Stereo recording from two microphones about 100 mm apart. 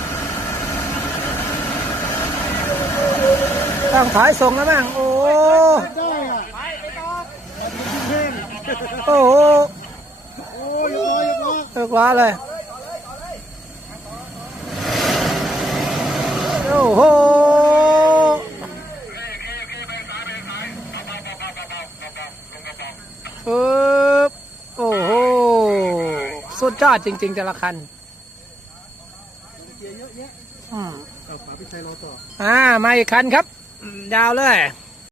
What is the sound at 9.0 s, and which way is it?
Speech, 30° right (ahead or behind).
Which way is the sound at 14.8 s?
Centre (ahead or behind).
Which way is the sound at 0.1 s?
25° left (ahead or behind).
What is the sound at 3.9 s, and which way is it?
Speech, 25° right (ahead or behind).